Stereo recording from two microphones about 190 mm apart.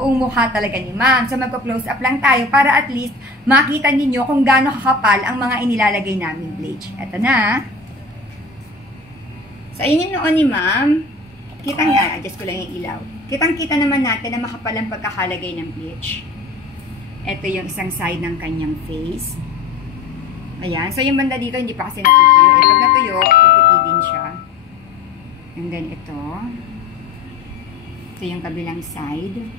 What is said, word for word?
Ang mukha talaga ni ma'am. So magpo-close up lang tayo para at least makita ninyo kung gaano kakapal ang mga inilalagay namin bleach. Ito na. So ayun yung noon ni ma'am. Kitang nga, adjust ko lang yung ilaw. Kitang-kita naman natin na makapal ang pagkakalagay ng bleach. Ito yung isang side ng kanyang face. Ayan. So yung banda dito hindi pa kasi natutuyo. Eh pag natuyo, puputi din siya. And then ito. Ito yung kabilang side.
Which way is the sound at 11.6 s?
15° left (ahead or behind).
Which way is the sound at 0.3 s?
5° right (ahead or behind).